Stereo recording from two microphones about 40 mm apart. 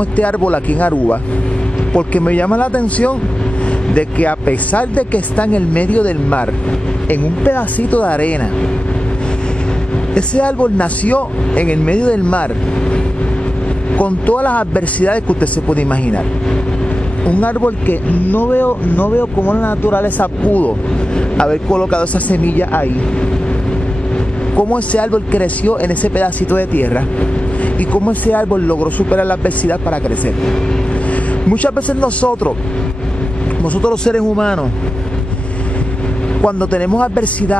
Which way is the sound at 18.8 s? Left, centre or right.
Left.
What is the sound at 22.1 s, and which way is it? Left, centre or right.
Speech, left.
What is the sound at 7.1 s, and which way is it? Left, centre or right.
Speech, left.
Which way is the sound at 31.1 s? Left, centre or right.
Left.